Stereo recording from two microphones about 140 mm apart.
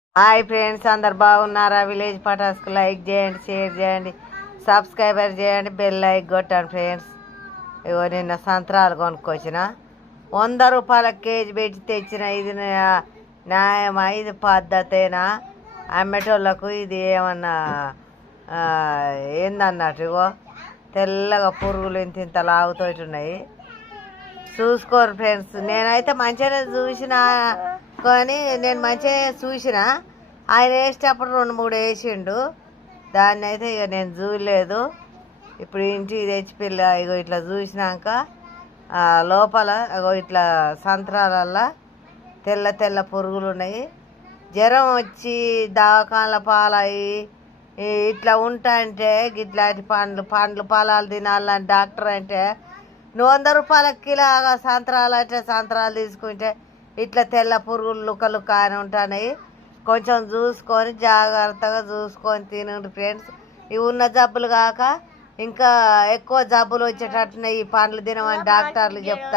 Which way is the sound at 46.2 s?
20° left (ahead or behind).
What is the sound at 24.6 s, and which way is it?
Speech, 15° left (ahead or behind).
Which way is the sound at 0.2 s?
15° left (ahead or behind).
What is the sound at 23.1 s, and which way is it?
Speech, 15° left (ahead or behind).